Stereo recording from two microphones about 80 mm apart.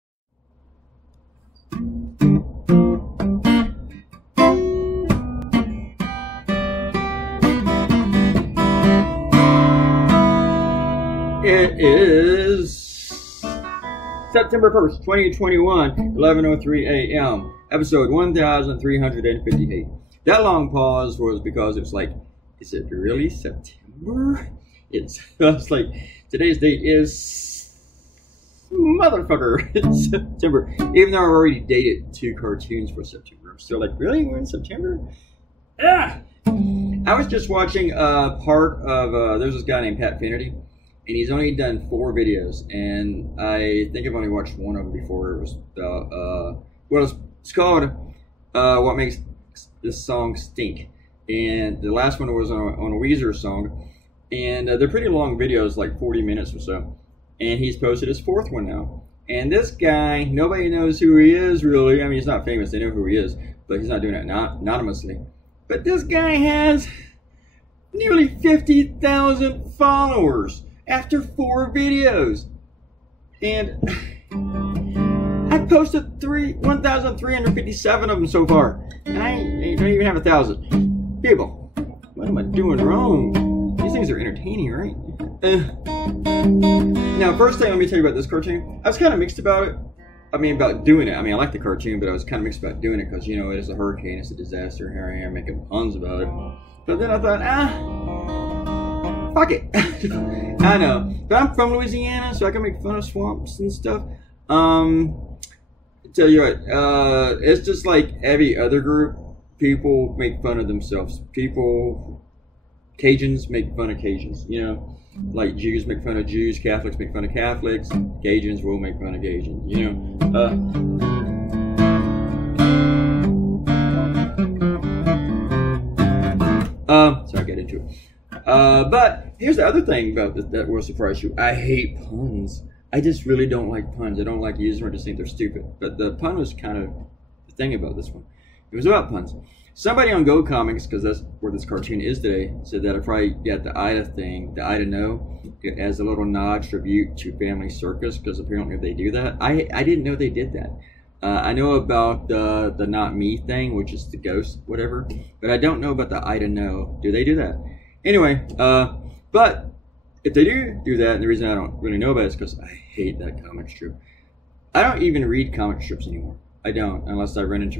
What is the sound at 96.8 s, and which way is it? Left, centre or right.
Speech, right.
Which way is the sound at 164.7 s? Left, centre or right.
Centre.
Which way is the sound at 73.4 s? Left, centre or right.
Centre.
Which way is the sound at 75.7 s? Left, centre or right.
Centre.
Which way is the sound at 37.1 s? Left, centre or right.
Right.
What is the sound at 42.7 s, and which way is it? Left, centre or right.
Speech, right.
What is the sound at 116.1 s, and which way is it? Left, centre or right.
Speech, centre.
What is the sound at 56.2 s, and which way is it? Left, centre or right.
Speech, centre.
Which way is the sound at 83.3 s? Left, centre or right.
Right.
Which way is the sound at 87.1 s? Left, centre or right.
Centre.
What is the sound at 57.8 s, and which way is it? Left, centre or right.
Speech, centre.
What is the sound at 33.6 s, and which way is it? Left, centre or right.
Speech, centre.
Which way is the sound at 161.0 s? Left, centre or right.
Centre.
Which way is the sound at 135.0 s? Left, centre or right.
Centre.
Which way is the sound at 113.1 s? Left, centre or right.
Centre.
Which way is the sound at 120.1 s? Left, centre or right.
Right.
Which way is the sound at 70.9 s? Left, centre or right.
Centre.